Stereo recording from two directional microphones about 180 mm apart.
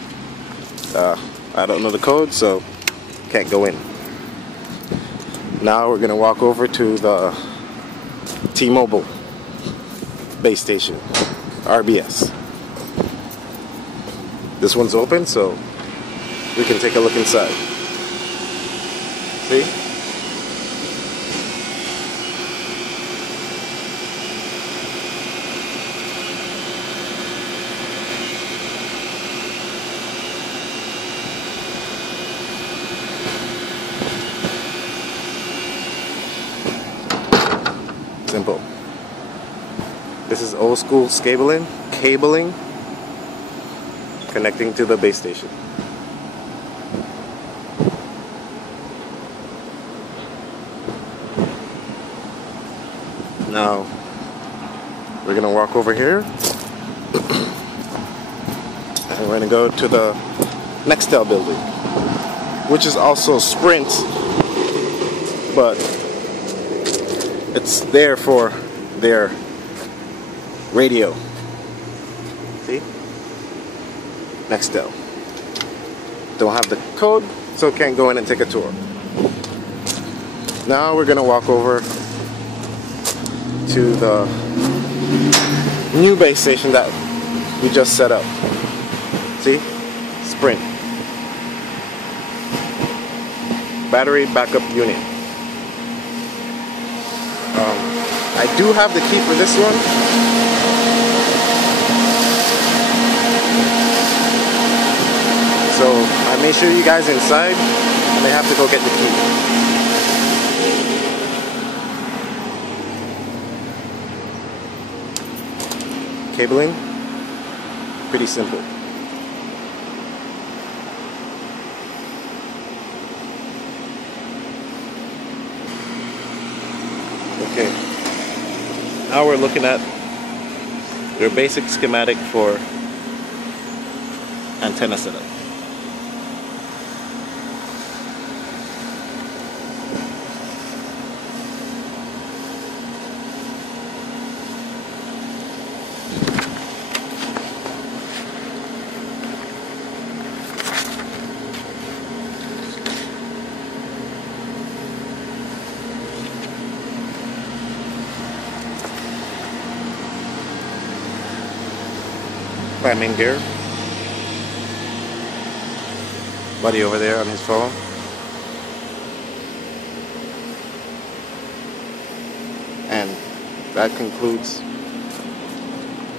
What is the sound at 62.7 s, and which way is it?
Speech, 30° left (ahead or behind).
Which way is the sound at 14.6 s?
20° left (ahead or behind).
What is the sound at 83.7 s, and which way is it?
Speech, 20° left (ahead or behind).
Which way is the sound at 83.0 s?
5° right (ahead or behind).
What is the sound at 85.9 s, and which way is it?
Speech, 30° left (ahead or behind).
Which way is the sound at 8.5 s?
30° left (ahead or behind).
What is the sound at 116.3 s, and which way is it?
Speech, 20° left (ahead or behind).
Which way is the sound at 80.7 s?
25° left (ahead or behind).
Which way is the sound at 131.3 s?
10° right (ahead or behind).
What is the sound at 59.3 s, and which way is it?
Speech, 25° left (ahead or behind).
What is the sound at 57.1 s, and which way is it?
Burping, 30° left (ahead or behind).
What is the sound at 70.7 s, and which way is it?
Speech, 20° left (ahead or behind).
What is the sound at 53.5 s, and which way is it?
Air conditioning, 10° left (ahead or behind).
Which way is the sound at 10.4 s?
30° left (ahead or behind).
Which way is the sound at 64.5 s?
40° right (ahead or behind).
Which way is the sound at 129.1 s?
5° right (ahead or behind).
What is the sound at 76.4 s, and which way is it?
Speech, 20° left (ahead or behind).